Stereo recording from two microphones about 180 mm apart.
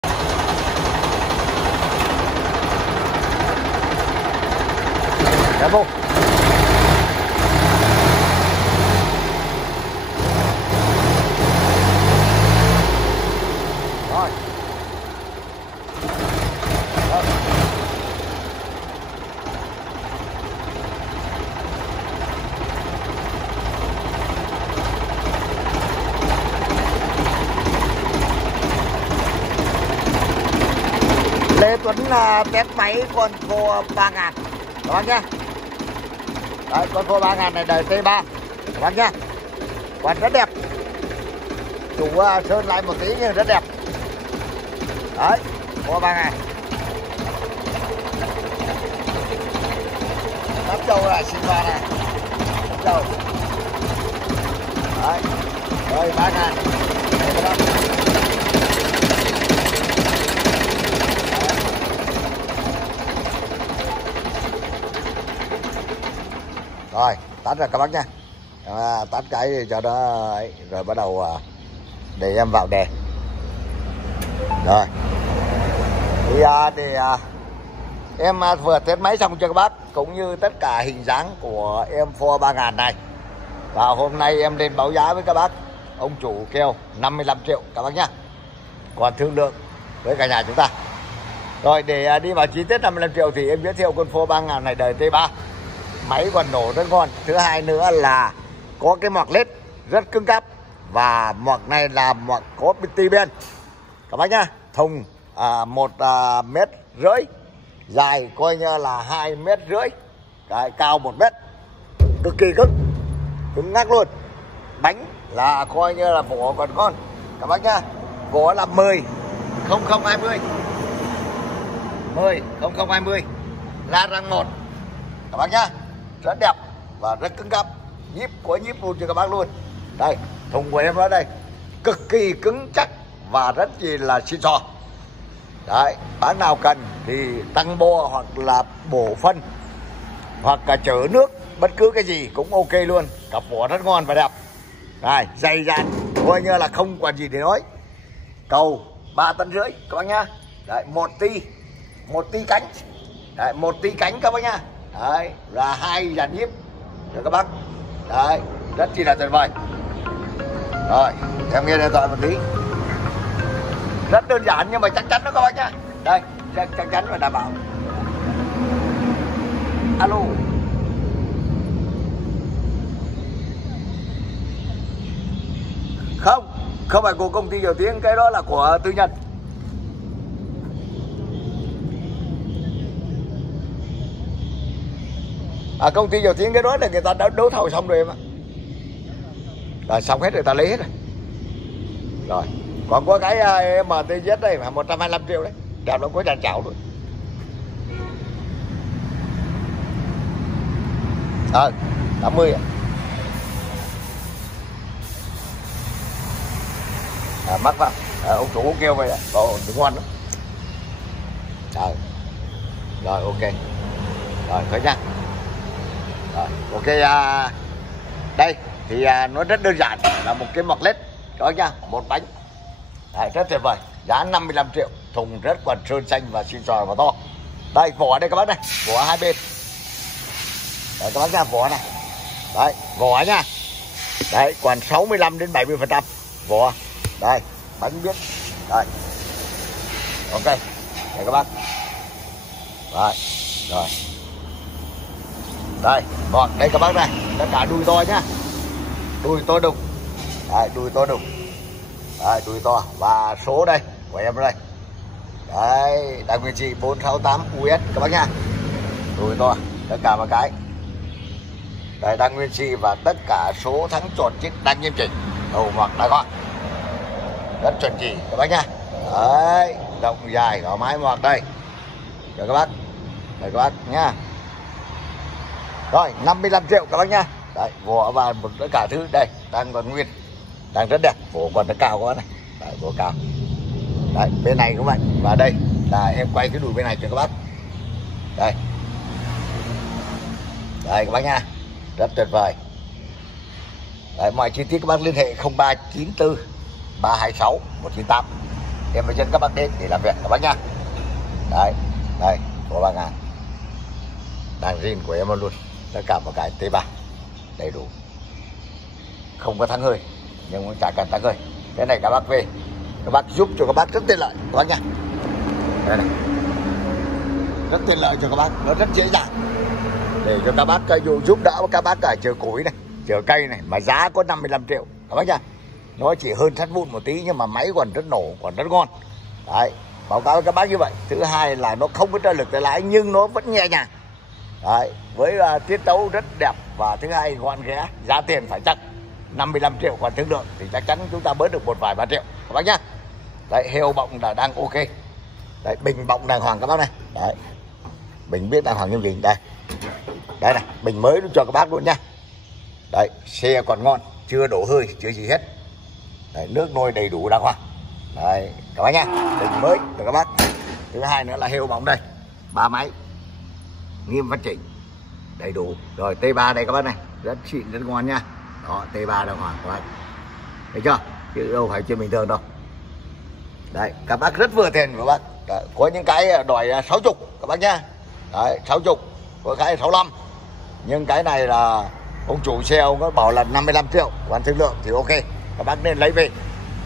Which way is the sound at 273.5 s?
5° right (ahead or behind).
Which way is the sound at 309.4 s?
10° right (ahead or behind).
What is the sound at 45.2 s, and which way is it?
Speech, 15° right (ahead or behind).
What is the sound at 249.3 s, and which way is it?
Speech, 10° right (ahead or behind).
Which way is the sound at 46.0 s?
10° right (ahead or behind).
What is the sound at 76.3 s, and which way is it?
A man's voice, 15° right (ahead or behind).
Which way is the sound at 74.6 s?
20° right (ahead or behind).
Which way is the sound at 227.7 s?
10° right (ahead or behind).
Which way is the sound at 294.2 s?
5° right (ahead or behind).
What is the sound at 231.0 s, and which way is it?
A man's voice, 15° right (ahead or behind).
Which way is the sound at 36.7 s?
15° right (ahead or behind).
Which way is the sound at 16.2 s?
Centre (ahead or behind).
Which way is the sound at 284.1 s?
15° right (ahead or behind).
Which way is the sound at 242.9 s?
15° right (ahead or behind).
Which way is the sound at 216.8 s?
5° right (ahead or behind).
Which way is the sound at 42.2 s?
20° right (ahead or behind).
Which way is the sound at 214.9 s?
5° right (ahead or behind).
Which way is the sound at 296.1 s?
10° right (ahead or behind).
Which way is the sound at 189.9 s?
5° right (ahead or behind).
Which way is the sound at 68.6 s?
20° right (ahead or behind).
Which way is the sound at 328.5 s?
10° right (ahead or behind).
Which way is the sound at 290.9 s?
5° right (ahead or behind).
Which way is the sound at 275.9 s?
15° right (ahead or behind).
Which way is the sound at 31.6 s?
15° right (ahead or behind).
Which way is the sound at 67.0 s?
15° right (ahead or behind).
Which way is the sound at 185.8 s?
5° right (ahead or behind).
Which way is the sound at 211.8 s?
5° right (ahead or behind).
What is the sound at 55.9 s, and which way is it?
Vehicle, centre (ahead or behind).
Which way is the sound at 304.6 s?
5° right (ahead or behind).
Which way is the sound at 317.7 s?
35° right (ahead or behind).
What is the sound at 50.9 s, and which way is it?
Speech, 5° right (ahead or behind).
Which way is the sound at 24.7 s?
Centre (ahead or behind).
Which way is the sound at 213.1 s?
5° right (ahead or behind).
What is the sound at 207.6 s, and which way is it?
A man's voice, 10° right (ahead or behind).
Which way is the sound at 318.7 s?
35° right (ahead or behind).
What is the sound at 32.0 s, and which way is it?
Speech, 15° right (ahead or behind).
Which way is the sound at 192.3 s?
10° right (ahead or behind).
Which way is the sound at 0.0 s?
Centre (ahead or behind).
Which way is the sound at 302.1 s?
10° right (ahead or behind).